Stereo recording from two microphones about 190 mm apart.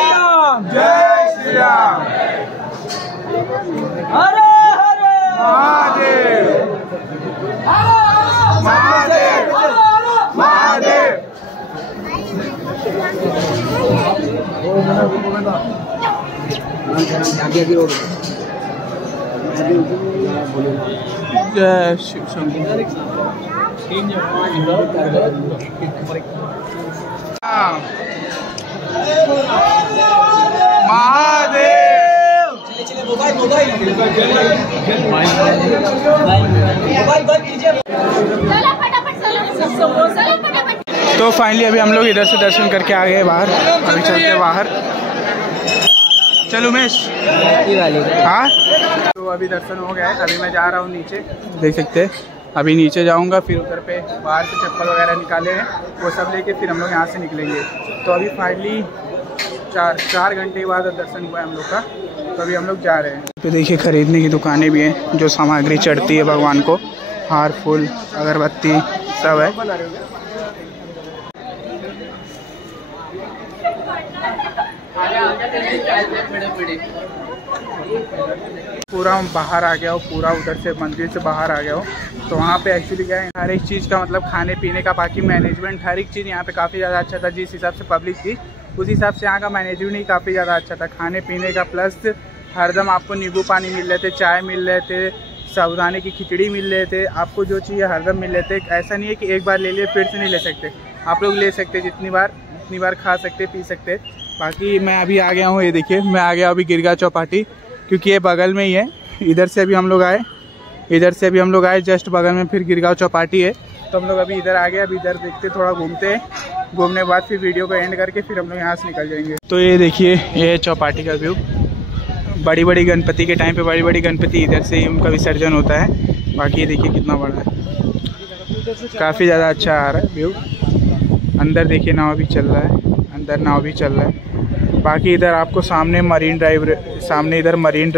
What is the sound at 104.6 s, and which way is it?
Speech, 40° left (ahead or behind).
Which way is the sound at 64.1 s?
5° left (ahead or behind).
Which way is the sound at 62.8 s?
10° left (ahead or behind).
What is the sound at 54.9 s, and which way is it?
Speech, 5° left (ahead or behind).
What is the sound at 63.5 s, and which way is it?
Speech, 25° left (ahead or behind).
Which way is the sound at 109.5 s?
Centre (ahead or behind).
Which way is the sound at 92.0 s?
10° left (ahead or behind).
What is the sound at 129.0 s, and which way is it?
Speech, 5° left (ahead or behind).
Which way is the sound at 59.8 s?
10° left (ahead or behind).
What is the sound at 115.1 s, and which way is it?
A man's voice, 10° left (ahead or behind).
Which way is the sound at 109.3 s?
15° right (ahead or behind).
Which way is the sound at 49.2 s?
10° left (ahead or behind).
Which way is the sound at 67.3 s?
15° right (ahead or behind).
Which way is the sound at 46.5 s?
5° right (ahead or behind).